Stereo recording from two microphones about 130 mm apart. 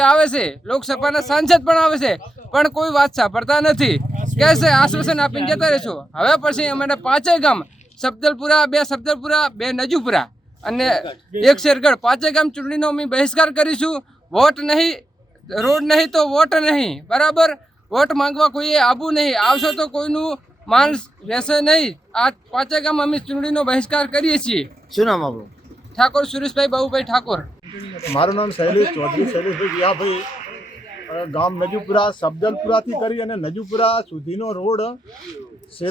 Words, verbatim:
આવે છે, લોકસભાના સાંસદ પણ આવે છે, પણ કોઈ વાત સાંભળતા નથી. કે છે આશ્વાસન આપીને જતા રહેશો. હવે પછી અમારે પાંચેય ગામ સફદરપુરા, બે સફદરપુરા, બે નજુપુરા અને એક શેરગઢ પાંચેય ગામ ચૂંટણીનો અમે બહિષ્કાર કરીશું. વોટ નહીં, રોડ નહીં તો વોટ નહીં. બરાબર, વોટ માંગવા કોઈએ આવવું નહીં. આવશો તો કોઈનું માન રહેશે નહીં. આ પાંચેય ગામ અમે ચૂંટણીનો બહિષ્કાર કરીએ છીએ. શું નામ આપણું? ઠાકોર સુરેશભાઈ બાબુભાઈ ઠાકોર. મારું નામ શૈલેષ ચૌધરી. શૈલેષભાઈ વિયાભાઈ. ગામ નજુપુરા સફદરપુરાથી કરી અને નજુપુરા સુધીનો રોડ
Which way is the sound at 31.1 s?
40° left (ahead or behind).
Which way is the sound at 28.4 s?
45° left (ahead or behind).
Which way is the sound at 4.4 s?
Centre (ahead or behind).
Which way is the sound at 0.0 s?
5° left (ahead or behind).